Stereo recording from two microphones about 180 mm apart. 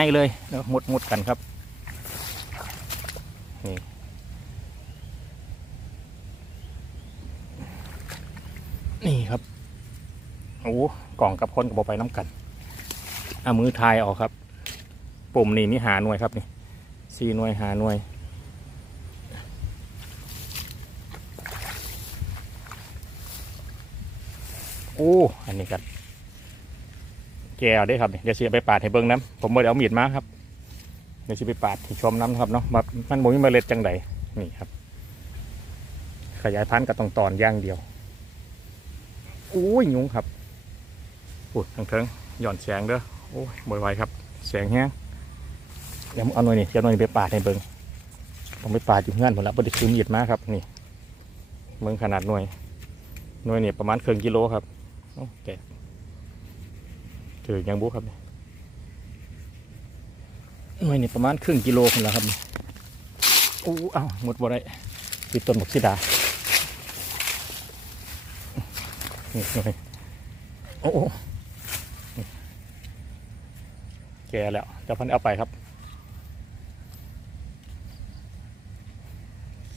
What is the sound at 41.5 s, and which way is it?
Speech, centre (ahead or behind).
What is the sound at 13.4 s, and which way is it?
Speech, 5° left (ahead or behind).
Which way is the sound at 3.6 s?
10° right (ahead or behind).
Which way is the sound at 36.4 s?
15° right (ahead or behind).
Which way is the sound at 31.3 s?
10° right (ahead or behind).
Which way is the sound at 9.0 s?
Centre (ahead or behind).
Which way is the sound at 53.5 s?
Centre (ahead or behind).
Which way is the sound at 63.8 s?
5° right (ahead or behind).